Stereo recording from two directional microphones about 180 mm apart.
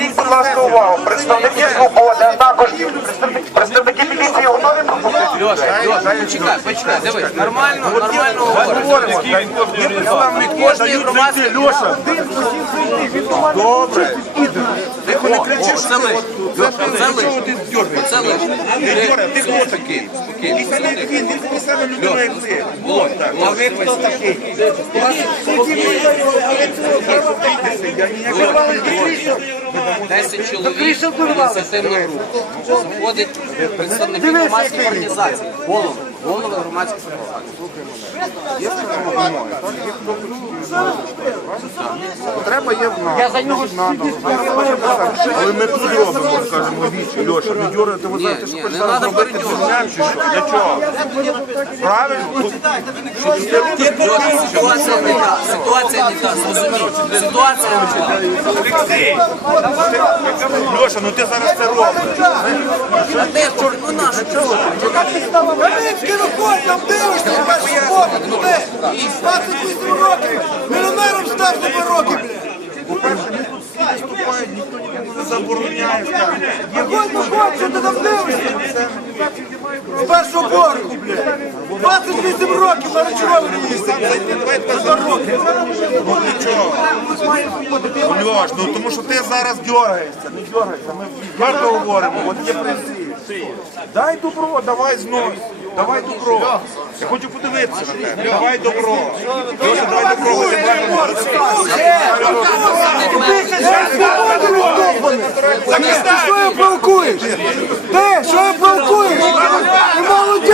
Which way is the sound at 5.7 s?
Centre (ahead or behind).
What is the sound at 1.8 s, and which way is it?
Speech, 5° left (ahead or behind).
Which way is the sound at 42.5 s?
20° left (ahead or behind).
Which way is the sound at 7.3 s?
Centre (ahead or behind).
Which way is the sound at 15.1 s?
10° left (ahead or behind).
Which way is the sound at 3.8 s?
20° left (ahead or behind).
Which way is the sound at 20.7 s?
50° left (ahead or behind).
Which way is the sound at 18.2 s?
55° left (ahead or behind).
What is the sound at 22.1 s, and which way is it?
A man's voice, 45° left (ahead or behind).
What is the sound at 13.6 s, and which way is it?
Speech, 10° left (ahead or behind).